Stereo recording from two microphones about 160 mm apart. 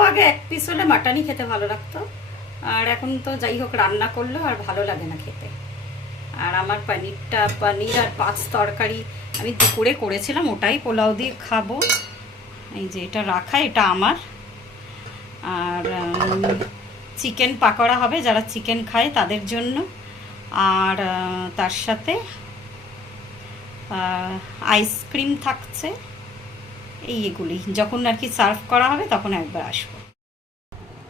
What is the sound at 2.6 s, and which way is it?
A woman's voice, 20° left (ahead or behind).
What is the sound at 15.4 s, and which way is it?
A woman's voice, centre (ahead or behind).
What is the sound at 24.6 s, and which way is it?
A woman's voice, 5° right (ahead or behind).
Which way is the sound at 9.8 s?
Centre (ahead or behind).